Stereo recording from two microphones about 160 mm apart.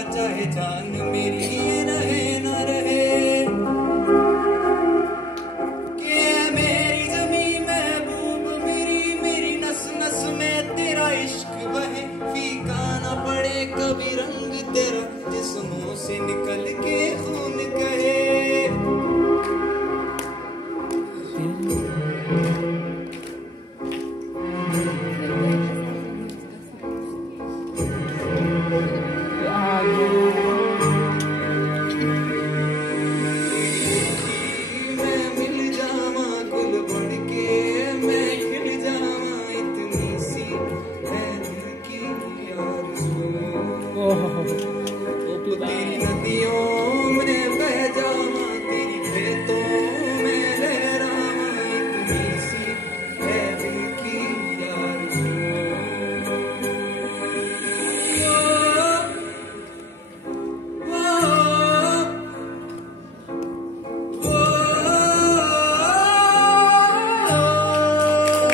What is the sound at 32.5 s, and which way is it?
Music, 20° left (ahead or behind).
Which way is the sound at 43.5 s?
20° left (ahead or behind).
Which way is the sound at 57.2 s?
15° left (ahead or behind).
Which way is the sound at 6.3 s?
10° left (ahead or behind).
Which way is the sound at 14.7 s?
30° left (ahead or behind).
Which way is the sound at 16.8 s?
30° left (ahead or behind).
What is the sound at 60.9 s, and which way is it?
Music, 15° left (ahead or behind).